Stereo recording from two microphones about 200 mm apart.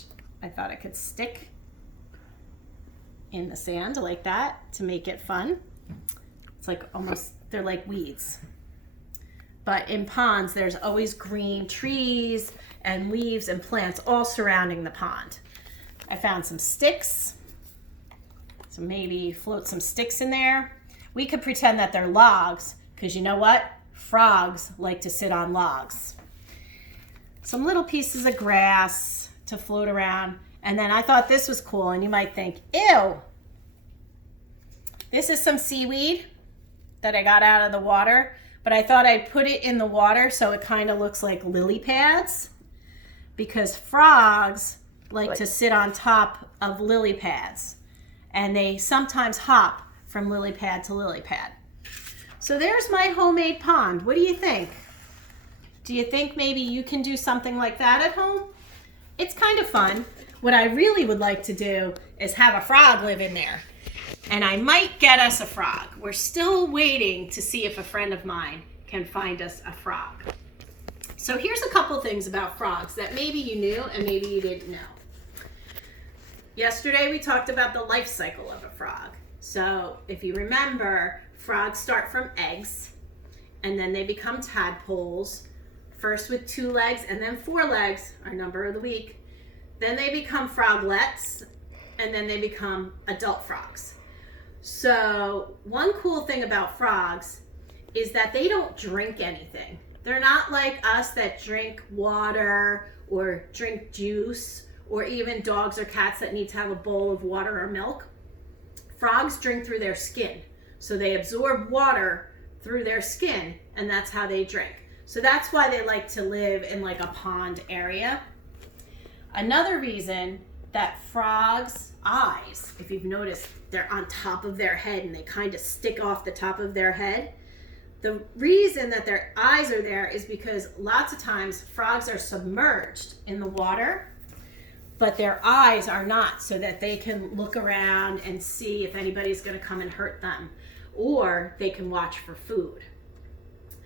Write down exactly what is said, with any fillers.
I thought it could stick in the sand like that to make it fun. It's like almost, they're like weeds. But in ponds, there's always green trees and leaves and plants all surrounding the pond. I found some sticks. So maybe float some sticks in there. We could pretend that they're logs, because you know what? Frogs like to sit on logs. Some little pieces of grass to float around. And then I thought this was cool, and you might think, ew. This is some seaweed that I got out of the water, but I thought I'd put it in the water so it kind of looks like lily pads, because frogs like, like to sit on top of lily pads, and they sometimes hop from lily pad to lily pad. So there's my homemade pond. What do you think? Do you think maybe you can do something like that at home? It's kind of fun. What I really would like to do is have a frog live in there. And I might get us a frog. We're still waiting to see if a friend of mine can find us a frog. So here's a couple things about frogs that maybe you knew and maybe you didn't know. Yesterday we talked about the life cycle of a frog. So if you remember, frogs start from eggs and then they become tadpoles, first with two legs and then four legs, our number of the week. Then they become froglets and then they become adult frogs. So one cool thing about frogs is that they don't drink anything. They're not like us that drink water or drink juice, or even dogs or cats that need to have a bowl of water or milk. Frogs drink through their skin. So they absorb water through their skin, and that's how they drink. So that's why they like to live in like a pond area. Another reason that frogs' eyes, if you've noticed, they're on top of their head and they kind of stick off the top of their head. The reason that their eyes are there is because lots of times frogs are submerged in the water, but their eyes are not, so that they can look around and see if anybody's going to come and hurt them, or they can watch for food.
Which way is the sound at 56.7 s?
20° left (ahead or behind).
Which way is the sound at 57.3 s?
35° left (ahead or behind).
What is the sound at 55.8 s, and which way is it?
A woman's voice, 35° left (ahead or behind).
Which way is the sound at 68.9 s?
10° left (ahead or behind).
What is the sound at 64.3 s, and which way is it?
A woman's voice, centre (ahead or behind).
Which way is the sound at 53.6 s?
45° left (ahead or behind).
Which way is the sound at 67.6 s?
5° right (ahead or behind).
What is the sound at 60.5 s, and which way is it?
A woman's voice, 50° left (ahead or behind).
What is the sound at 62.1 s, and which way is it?
A woman's voice, 60° left (ahead or behind).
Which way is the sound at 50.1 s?
50° left (ahead or behind).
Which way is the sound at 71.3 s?
Centre (ahead or behind).